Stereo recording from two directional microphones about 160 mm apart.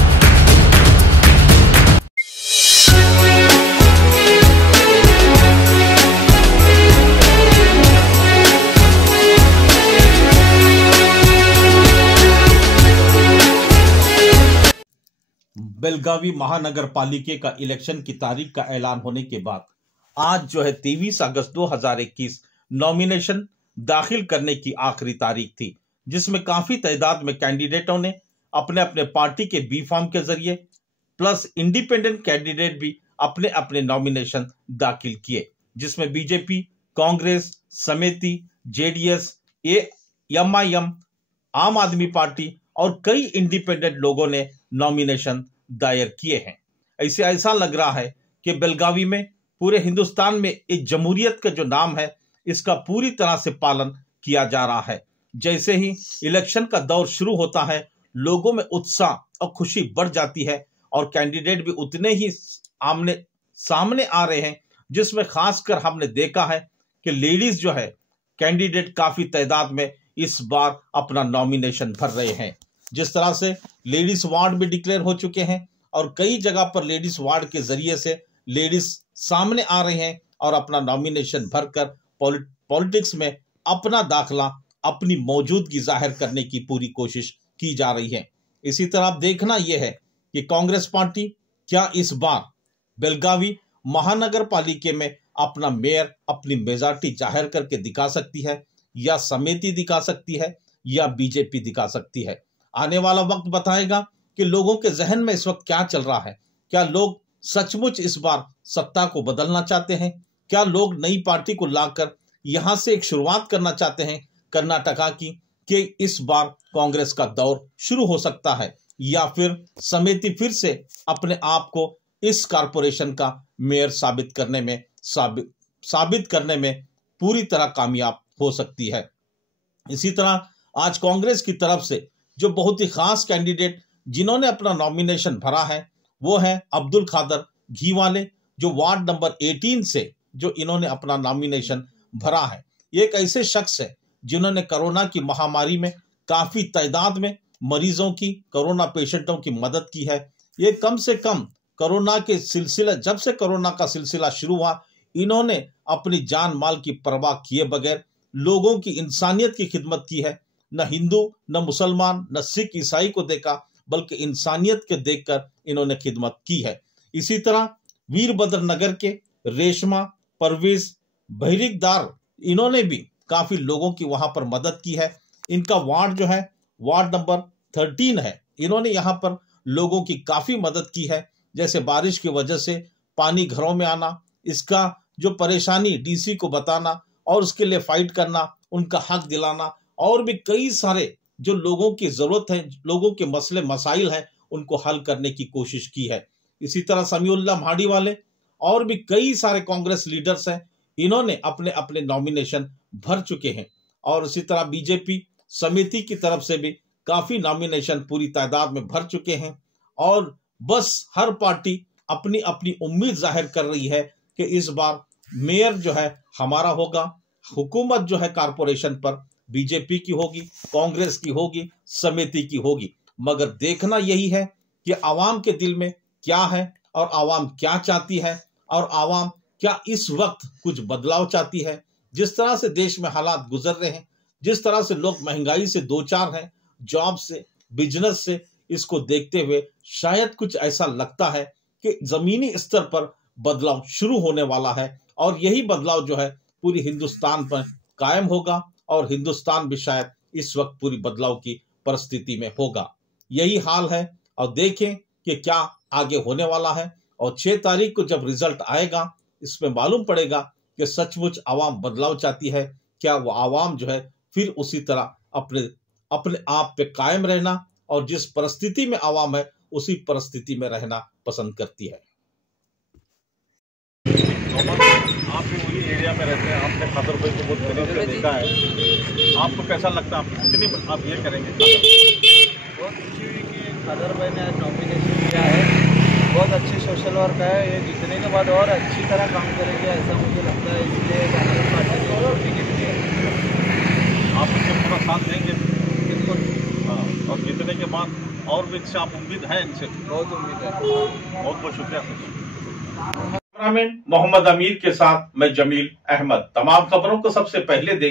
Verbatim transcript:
बेलगावी महानगर पालिका का इलेक्शन की तारीख का ऐलान होने के बाद आज जो है तेईस अगस्त दो हजार इक्कीस नॉमिनेशन दाखिल करने की आखिरी तारीख थी, जिसमें काफी तादाद में कैंडिडेटों ने अपने अपने पार्टी के बी फॉर्म के जरिए प्लस इंडिपेंडेंट कैंडिडेट भी अपने अपने नॉमिनेशन दाखिल किए, जिसमें बीजेपी, कांग्रेस, समिति, जेडीएस, एम आई एम, आम आदमी पार्टी और कई इंडिपेंडेंट लोगों ने नॉमिनेशन दायर किए हैं। ऐसे ऐसा लग रहा है कि बेलगावी में पूरे हिंदुस्तान में एक जमहूरियत का जो नाम है इसका पूरी तरह से पालन किया जा रहा है। जैसे ही इलेक्शन का दौर शुरू होता है, लोगों में उत्साह और खुशी बढ़ जाती है और कैंडिडेट भी उतने ही आमने सामने आ रहे हैं, जिसमें खासकर हमने देखा है कि लेडीज जो है कैंडिडेट काफी तादाद में इस बार अपना नॉमिनेशन भर रहे हैं। जिस तरह से लेडीज वार्ड भी डिक्लेयर हो चुके हैं और कई जगह पर लेडीज वार्ड के जरिए से लेडीज सामने आ रहे हैं और अपना नॉमिनेशन भरकर पॉलिटिक्स में अपना दाखला, अपनी मौजूदगी जाहिर करने की पूरी कोशिश की जा रही है। इसी तरह देखना यह है कि कांग्रेस पार्टी क्या इस बार बेलगावी महानगर पालिका में अपना मेयर, अपनी मेजॉरिटी जाहिर करके दिखा सकती है, या समिति दिखा सकती है, या बीजेपी दिखा सकती है। आने वाला वक्त बताएगा कि लोगों के जहन में इस वक्त क्या चल रहा है। क्या लोग सचमुच इस बार सत्ता को बदलना चाहते हैं? क्या लोग नई पार्टी को लाकर यहां से एक शुरुआत करना चाहते हैं कर्नाटका की, कि इस बार कांग्रेस का दौर शुरू हो सकता है, या फिर समिति फिर से अपने आप को इस कारपोरेशन का मेयर साबित करने में साबित साबित करने में पूरी तरह कामयाब हो सकती है। इसी तरह आज कांग्रेस की तरफ से जो बहुत ही खास कैंडिडेट जिन्होंने अपना नॉमिनेशन भरा है वो है अब्दुल खादर घीवाले, जो वार्ड नंबर अठारह से जो इन्होंने अपना नॉमिनेशन भरा है। ये एक ऐसे शख्स है जिन्होंने कोरोना की महामारी में काफी तादाद में मरीजों की, कोरोना पेशेंटों की मदद की है। ये कम से कम कोरोना के सिलसिला जब से कोरोना का सिलसिला शुरू हुआ, इन्होंने अपनी जान माल की परवाह किए बगैर लोगों की इंसानियत की खिदमत की है। न हिंदू, न मुसलमान, न सिख ईसाई को देखा, बल्कि इंसानियत के देखकर इन्होंने खिदमत की है। इसी तरह वीरभद्र नगर के रेशमा, परवेज, बहिरिकदार, इन्होंने भी काफी लोगों की वहां पर मदद की है। इनका वार्ड जो है वार्ड नंबर थर्टीन है। इन्होंने यहाँ पर लोगों की काफी मदद की है। जैसे बारिश की वजह से पानी घरों में आना, इसका जो परेशानी डीसी को बताना और उसके लिए फाइट करना, उनका हक दिलाना, और भी कई सारे जो लोगों की जरूरत है, लोगों के मसले मसाइल हैं, उनको हल करने की कोशिश की है। इसी तरह समीउल्लाह म्हाड़ी वाले और भी कई सारे कांग्रेस लीडर्स हैं, इन्होंने अपने अपने नॉमिनेशन भर चुके हैं। और इसी तरह बीजेपी समिति की तरफ से भी काफी नॉमिनेशन पूरी तादाद में भर चुके हैं। और बस हर पार्टी अपनी अपनी उम्मीद जाहिर कर रही है कि इस बार मेयर जो है हमारा होगा, हुकूमत जो है कारपोरेशन पर बीजेपी की होगी, कांग्रेस की होगी, समिति की होगी। मगर देखना यही है कि आवाम के दिल में क्या है और आवाम क्या चाहती है, और आवाम क्या इस वक्त कुछ बदलाव चाहती है। जिस तरह से देश में हालात गुजर रहे हैं, जिस तरह से लोग महंगाई से दो चार हैं, जॉब से, बिजनेस से, इसको देखते हुए शायद कुछ ऐसा लगता है कि जमीनी स्तर पर बदलाव शुरू होने वाला है। और यही बदलाव जो है पूरी हिंदुस्तान पर कायम होगा, और हिंदुस्तान भी शायद इस वक्त पूरी बदलाव की परिस्थिति में होगा। यही हाल है, और देखें कि क्या आगे होने वाला है। और छह तारीख को जब रिजल्ट आएगा, इसमें मालूम पड़ेगा कि सचमुच आवाम बदलाव चाहती है, क्या वो आवाम जो है फिर उसी तरह अपने अपने आप पे कायम रहना और जिस परिस्थिति में आवाम है उसी परिस्थिति में रहना पसंद करती है। आप भी वही एरिया में रहते हैं, आपने खादर भाई को बहुत करीब से देखा है, आपको कैसा लगता है, आप कितनी आप ये करेंगे? बहुत खुशी हुई कि खादर भाई ने आज नॉमिनेशन किया है। बहुत अच्छी सोशल वर्क है, ये जीतने के बाद और अच्छी तरह काम करेंगे ऐसा मुझे लगता है, इसलिए कांग्रेस पार्टी ने टिकट दिया। आप उसके पूरा साथ देंगे? बिल्कुल। हाँ, और जीतने के बाद और भी इनसे आप उम्मीद है? इनसे बहुत उम्मीद है। बहुत बहुत शुक्रिया। कैमरामैन मोहम्मद अमीर के साथ मैं जमील अहमद। तमाम खबरों को सबसे पहले देख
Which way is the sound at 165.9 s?
30° left (ahead or behind).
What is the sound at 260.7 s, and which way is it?
Speech, 35° left (ahead or behind).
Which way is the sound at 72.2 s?
35° left (ahead or behind).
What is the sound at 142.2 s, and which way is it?
Speech, 30° left (ahead or behind).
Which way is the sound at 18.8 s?
20° right (ahead or behind).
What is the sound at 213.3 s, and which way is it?
Speech, 35° left (ahead or behind).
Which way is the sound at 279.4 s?
5° left (ahead or behind).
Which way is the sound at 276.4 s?
85° right.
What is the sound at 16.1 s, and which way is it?
Speech, 20° right (ahead or behind).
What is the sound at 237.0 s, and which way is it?
Speech, 35° left (ahead or behind).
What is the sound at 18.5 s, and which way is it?
Speech, 45° right (ahead or behind).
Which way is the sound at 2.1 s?
Centre (ahead or behind).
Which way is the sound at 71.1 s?
15° left (ahead or behind).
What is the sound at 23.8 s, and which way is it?
Speech, 15° left (ahead or behind).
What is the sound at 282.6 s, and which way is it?
Speech, 80° right.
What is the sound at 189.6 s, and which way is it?
Speech, 40° left (ahead or behind).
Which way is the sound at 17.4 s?
60° right (ahead or behind).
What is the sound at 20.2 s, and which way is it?
Speech, 15° left (ahead or behind).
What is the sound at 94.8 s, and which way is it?
Speech, 30° left (ahead or behind).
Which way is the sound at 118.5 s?
30° left (ahead or behind).